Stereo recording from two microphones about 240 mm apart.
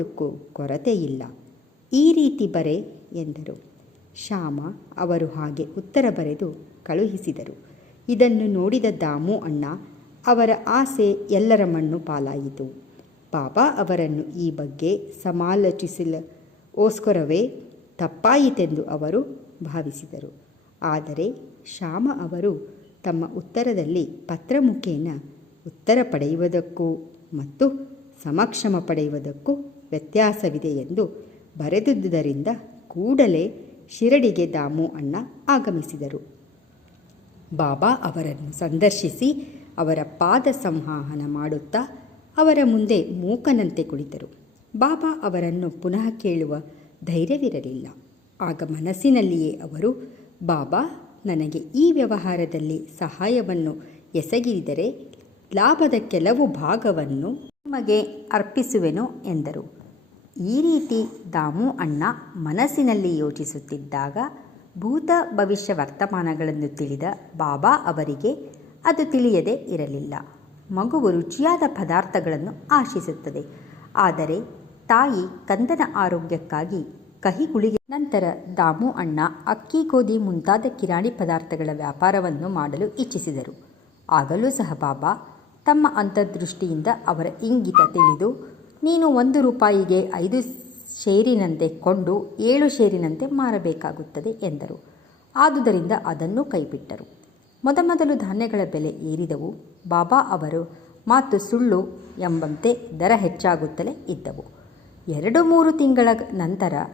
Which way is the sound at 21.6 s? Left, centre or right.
Left.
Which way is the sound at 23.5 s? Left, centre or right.
Left.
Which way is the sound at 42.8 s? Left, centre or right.
Left.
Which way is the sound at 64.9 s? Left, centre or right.
Centre.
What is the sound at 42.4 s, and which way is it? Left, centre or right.
A woman's voice, left.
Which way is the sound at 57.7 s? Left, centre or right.
Centre.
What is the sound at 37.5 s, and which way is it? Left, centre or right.
A woman's voice, left.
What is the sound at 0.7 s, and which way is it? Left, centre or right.
A woman's voice, left.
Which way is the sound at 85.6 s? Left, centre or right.
Centre.